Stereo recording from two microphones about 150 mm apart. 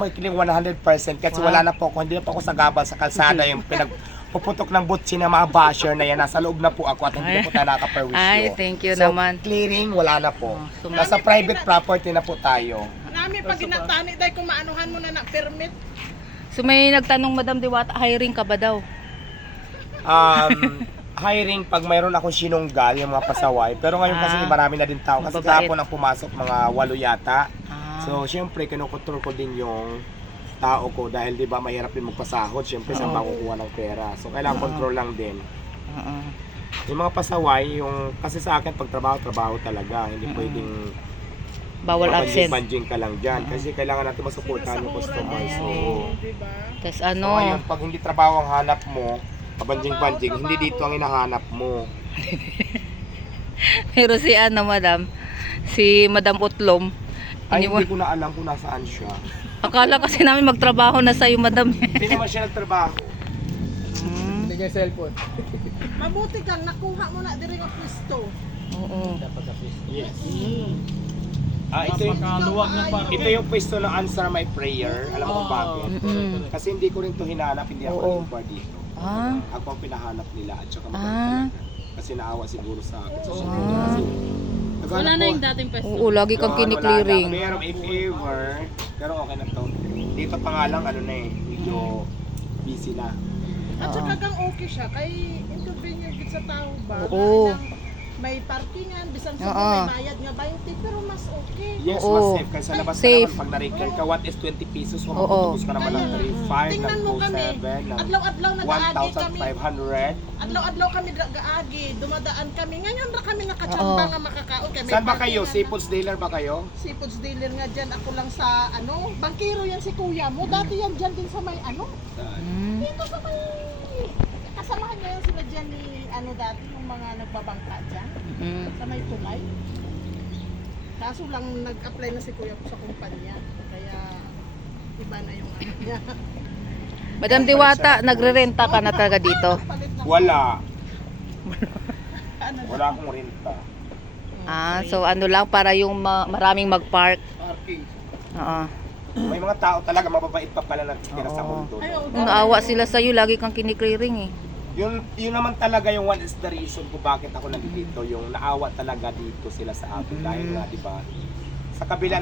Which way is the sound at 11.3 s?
60° right (ahead or behind).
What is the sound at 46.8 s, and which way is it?
Speech, 50° right (ahead or behind).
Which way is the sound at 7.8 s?
35° right (ahead or behind).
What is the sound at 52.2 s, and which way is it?
Speech, 40° right (ahead or behind).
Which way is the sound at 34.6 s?
15° right (ahead or behind).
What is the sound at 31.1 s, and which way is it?
A man's voice, 15° right (ahead or behind).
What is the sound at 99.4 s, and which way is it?
Speech, 25° right (ahead or behind).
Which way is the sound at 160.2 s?
15° right (ahead or behind).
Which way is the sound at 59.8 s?
35° right (ahead or behind).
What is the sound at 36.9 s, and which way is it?
A man's voice, 10° right (ahead or behind).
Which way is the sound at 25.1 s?
20° right (ahead or behind).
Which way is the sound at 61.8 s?
25° right (ahead or behind).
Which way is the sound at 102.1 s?
15° right (ahead or behind).